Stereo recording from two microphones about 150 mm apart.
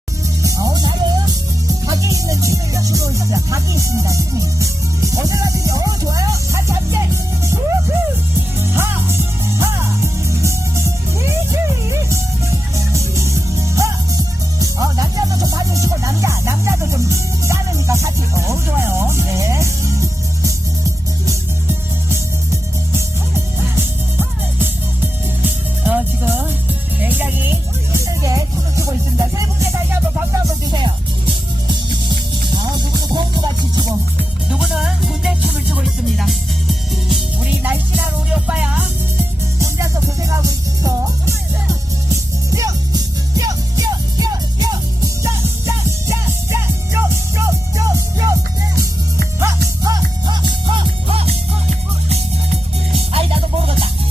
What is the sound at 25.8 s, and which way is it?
Music, 15° right (ahead or behind).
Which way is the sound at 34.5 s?
5° right (ahead or behind).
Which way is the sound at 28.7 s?
20° right (ahead or behind).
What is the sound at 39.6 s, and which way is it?
Music, 20° right (ahead or behind).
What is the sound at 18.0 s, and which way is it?
Music, 20° right (ahead or behind).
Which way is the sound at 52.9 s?
40° right (ahead or behind).